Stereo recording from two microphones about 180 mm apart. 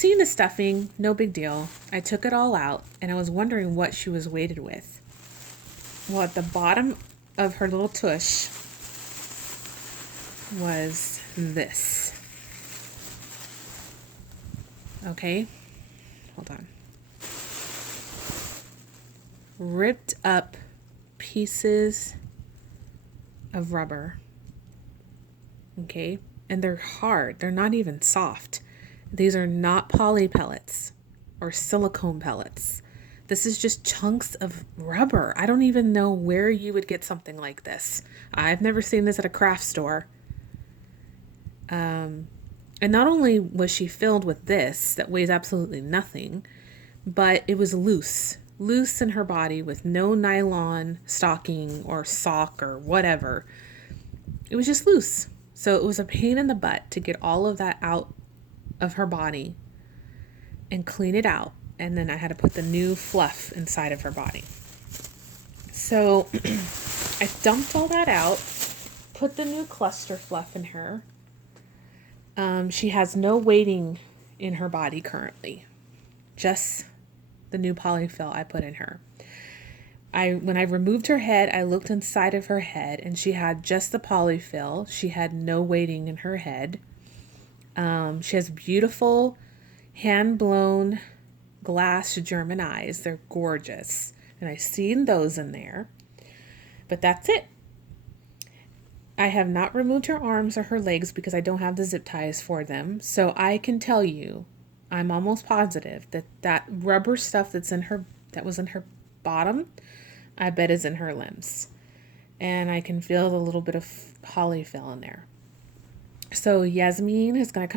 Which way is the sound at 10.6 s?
50° right (ahead or behind).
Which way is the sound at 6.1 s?
55° right (ahead or behind).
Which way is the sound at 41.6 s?
55° right (ahead or behind).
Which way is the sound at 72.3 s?
50° right (ahead or behind).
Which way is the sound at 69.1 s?
35° right (ahead or behind).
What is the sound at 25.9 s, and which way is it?
A woman's voice, 55° right (ahead or behind).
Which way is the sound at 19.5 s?
50° right (ahead or behind).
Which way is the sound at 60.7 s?
55° right (ahead or behind).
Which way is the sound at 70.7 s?
40° right (ahead or behind).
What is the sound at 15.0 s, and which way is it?
Speech, 55° right (ahead or behind).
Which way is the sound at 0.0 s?
55° right (ahead or behind).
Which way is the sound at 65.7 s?
55° right (ahead or behind).